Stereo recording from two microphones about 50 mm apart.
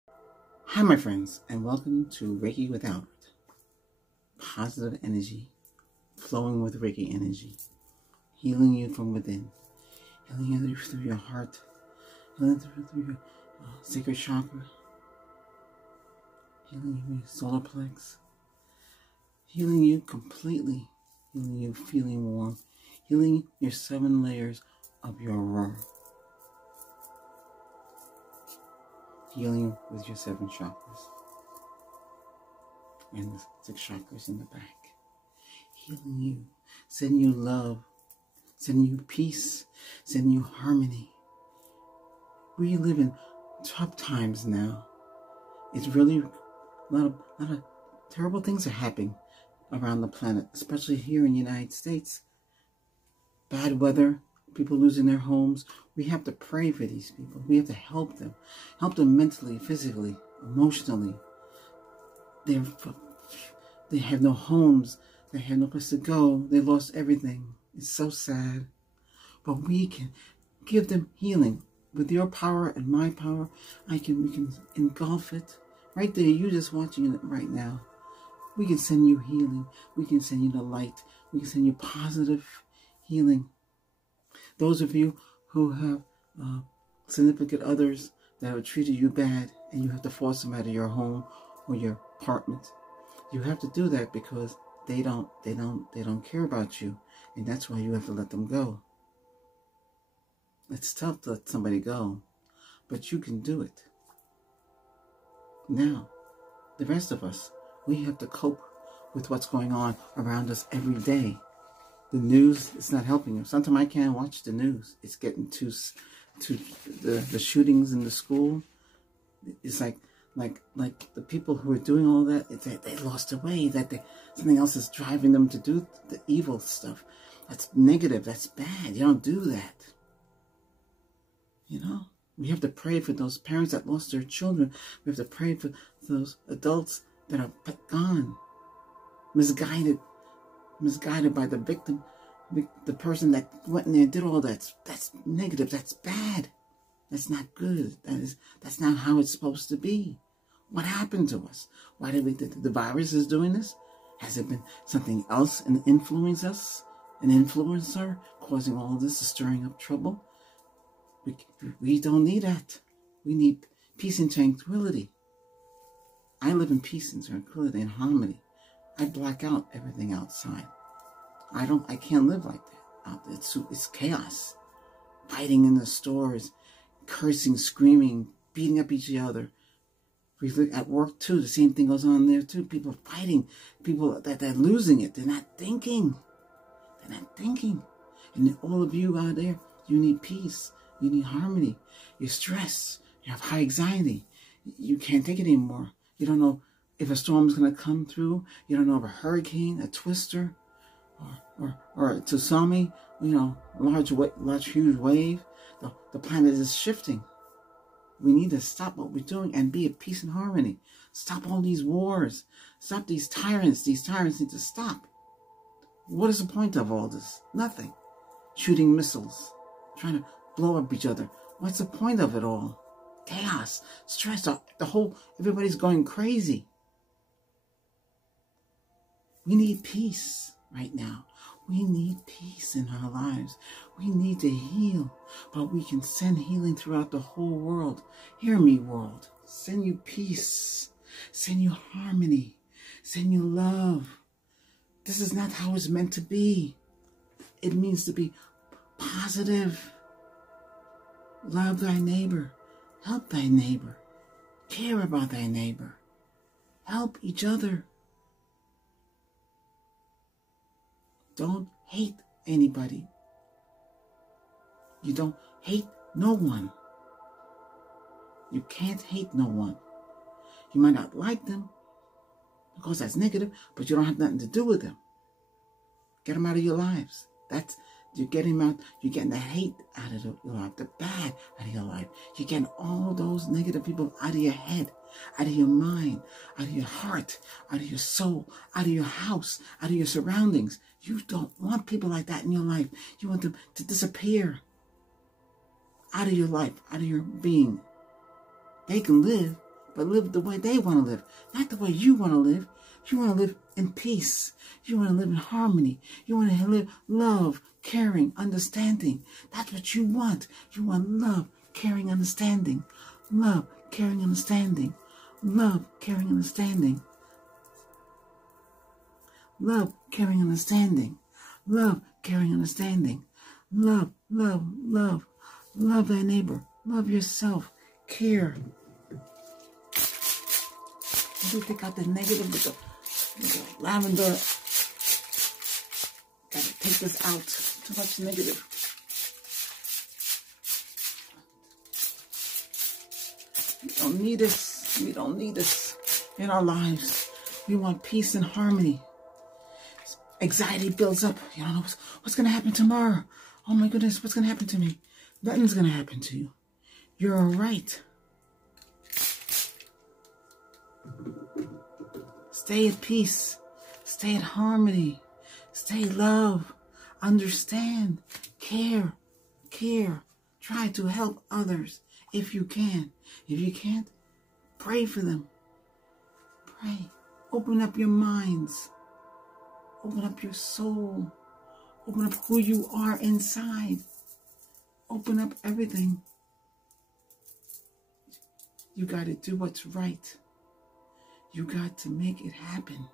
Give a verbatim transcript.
Hi my friends, and welcome to Reiki with Albert. Positive energy, flowing with Reiki energy, healing you from within, healing you through your heart, healing through, through your uh, sacred chakra, healing you your solar plex, healing you completely, healing you feeling warm, healing your seven layers of your aurora. Healing with your seven chakras and the six chakras in the back. Healing you, sending you love, sending you peace, sending you harmony. We live in tough times now. It's really a lot of, a lot of terrible things are happening around the planet, especially here in the United States. Bad weather. People losing their homes. We have to pray for these people. We have to help them. Help them mentally, physically, emotionally. They're, they have no homes. They have no place to go. They lost everything. It's so sad. But we can give them healing. With your power and my power, I can, we can engulf it. Right there, you're just watching it right now. We can send you healing. We can send you the light. We can send you positive healing. Those of you who have uh, significant others that have treated you bad and you have to force them out of your home or your apartment, you have to do that because they don't, they don't, they don't care about you, and that's why you have to let them go. It's tough to let somebody go, but you can do it. Now, the rest of us, we have to cope with what's going on around us every day. The news is not helping you. Sometimes I can't watch the news. It's getting too, too the the shootings in the school. It's like like like the people who are doing all that. It's that they lost their way. That they, something else is driving them to do the evil stuff. That's negative. That's bad. You don't do that. You know, we have to pray for those parents that lost their children. We have to pray for those adults that are gone, misguided. misguided by the victim, the person that went in there and did all that. That's negative. That's bad. That's not good. That is, that's not how it's supposed to be. What happened to us? Why did we, the, the virus is doing this? Has it been something else and influence us? An influencer causing all this, stirring up trouble? We, we don't need that. We need peace and tranquility. I live in peace and tranquility and harmony. I black out everything outside. I don't. I can't live like that out there. It's, it's chaos. Fighting in the stores, cursing, screaming, beating up each other. At work too, the same thing goes on there too. People fighting. People that they're losing it. They're not thinking. They're not thinking. And all of you out there, you need peace. You need harmony. You're stressed. You have high anxiety. You can't take it anymore. You don't know if a storm is going to come through. You don't know if a hurricane, a twister, or, or a tsunami, you know, large, large, huge wave. The, the planet is shifting. We need to stop what we're doing and be at peace and harmony. Stop all these wars. Stop these tyrants. These tyrants need to stop. What is the point of all this? Nothing. Shooting missiles. Trying to blow up each other. What's the point of it all? Chaos. Stress. The whole, everybody's going crazy. We need peace right now. We need peace in our lives. We need to heal, but we can send healing throughout the whole world. Hear me, world. Send you peace. Send you harmony. Send you love. This is not how it's meant to be. It means to be positive. Love thy neighbor. Help thy neighbor. Care about thy neighbor. Help each other. Don't hate anybody. You don't hate no one. You can't hate no one. You might not like them, because that's negative, but you don't have nothing to do with them. Get them out of your lives. That's, you're getting out, you're getting the hate out of your life, the bad out of your life. You're getting all those negative people out of your head, out of your mind, out of your heart, out of your soul, out of your house, out of your surroundings. You don't want people like that in your life. You want them to disappear out of your life, out of your being. They can live, but live the way they want to live, not the way you want to live. You want to live in peace. You want to live in harmony. You want to live love, caring, understanding. That's what you want. You want love, caring, understanding. Love, caring, understanding. Love, caring, understanding. Love, caring, understanding. Love, caring, understanding. Love, love, love. Love thy neighbor. Love yourself. Care. Maybe take out the negative with the, with the lavender. Gotta take this out. Too much negative. We don't need this. We don't need this in our lives. We want peace and harmony. Anxiety builds up. You don't know what's, what's going to happen tomorrow. Oh my goodness, what's going to happen to me? Nothing's going to happen to you. You're all right. Stay at peace. Stay at harmony. Stay love. Understand. Care. Care. Try to help others if you can. If you can't, pray for them. Pray. Open up your minds. Open up your soul. Open up who you are inside. Open up everything. You got to do what's right. You got to make it happen.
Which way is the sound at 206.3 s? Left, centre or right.
Centre.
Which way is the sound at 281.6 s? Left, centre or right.
Centre.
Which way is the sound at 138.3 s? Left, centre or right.
Centre.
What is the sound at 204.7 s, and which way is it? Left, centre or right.
Speech, left.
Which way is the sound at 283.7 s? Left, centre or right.
Left.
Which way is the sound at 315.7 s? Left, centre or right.
Centre.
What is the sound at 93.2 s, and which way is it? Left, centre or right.
Music, left.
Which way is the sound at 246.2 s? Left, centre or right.
Left.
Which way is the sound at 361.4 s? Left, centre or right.
Centre.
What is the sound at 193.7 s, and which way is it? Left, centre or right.
Speech, centre.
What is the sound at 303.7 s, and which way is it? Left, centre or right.
Speech, left.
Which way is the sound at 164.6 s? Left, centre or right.
Left.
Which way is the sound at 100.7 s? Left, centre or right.
Left.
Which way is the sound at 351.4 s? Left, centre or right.
Centre.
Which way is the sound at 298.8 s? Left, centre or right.
Centre.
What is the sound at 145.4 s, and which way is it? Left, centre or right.
Speech, left.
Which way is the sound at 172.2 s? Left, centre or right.
Centre.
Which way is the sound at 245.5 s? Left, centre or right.
Centre.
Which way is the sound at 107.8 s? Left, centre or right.
Centre.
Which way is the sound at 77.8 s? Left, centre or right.
Centre.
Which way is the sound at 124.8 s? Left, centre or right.
Centre.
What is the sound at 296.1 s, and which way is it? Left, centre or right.
Speech, centre.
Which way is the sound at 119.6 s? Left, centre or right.
Centre.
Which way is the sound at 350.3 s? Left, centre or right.
Left.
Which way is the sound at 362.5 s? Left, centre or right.
Left.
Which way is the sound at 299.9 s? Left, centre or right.
Centre.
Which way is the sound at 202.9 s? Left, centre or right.
Centre.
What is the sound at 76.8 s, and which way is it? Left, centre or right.
Speech, centre.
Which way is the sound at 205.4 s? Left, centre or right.
Centre.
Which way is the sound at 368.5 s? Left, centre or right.
Left.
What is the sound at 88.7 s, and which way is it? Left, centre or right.
Speech, centre.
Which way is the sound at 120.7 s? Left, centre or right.
Left.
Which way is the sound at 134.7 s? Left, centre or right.
Left.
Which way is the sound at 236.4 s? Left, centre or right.
Centre.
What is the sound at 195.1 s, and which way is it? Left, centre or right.
Speech, centre.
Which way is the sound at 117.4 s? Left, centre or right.
Left.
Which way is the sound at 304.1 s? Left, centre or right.
Left.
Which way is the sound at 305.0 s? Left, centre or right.
Left.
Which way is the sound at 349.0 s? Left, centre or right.
Centre.